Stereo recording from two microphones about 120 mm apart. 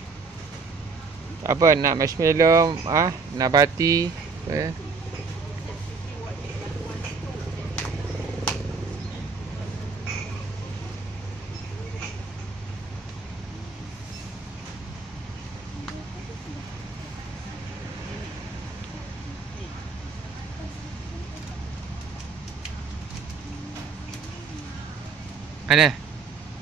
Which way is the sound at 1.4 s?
25° right (ahead or behind).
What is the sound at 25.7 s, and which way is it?
Speech, 5° right (ahead or behind).